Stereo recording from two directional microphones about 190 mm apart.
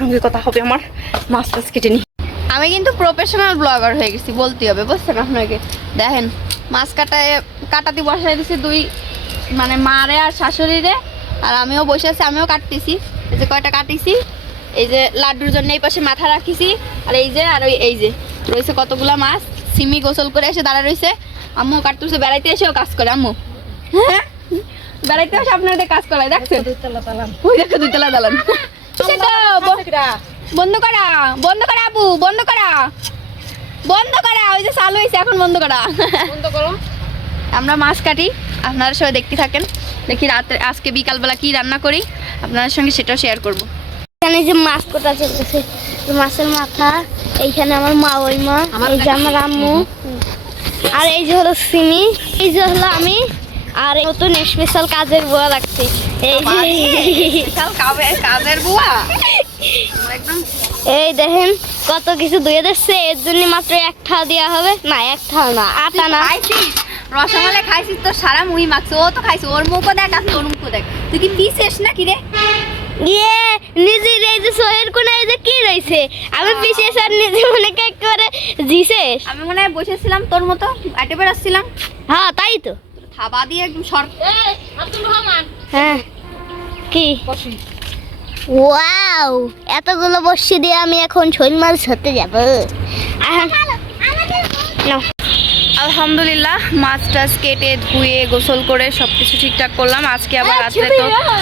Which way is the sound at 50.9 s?
5° right (ahead or behind).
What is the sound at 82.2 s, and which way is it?
A woman's voice, 5° left (ahead or behind).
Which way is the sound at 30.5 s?
20° right (ahead or behind).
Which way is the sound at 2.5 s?
10° right (ahead or behind).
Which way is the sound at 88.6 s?
20° left (ahead or behind).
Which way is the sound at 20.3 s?
20° right (ahead or behind).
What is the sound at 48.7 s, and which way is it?
Speech, 20° left (ahead or behind).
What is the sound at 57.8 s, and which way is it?
Speech, 10° left (ahead or behind).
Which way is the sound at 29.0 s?
20° right (ahead or behind).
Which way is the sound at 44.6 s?
5° left (ahead or behind).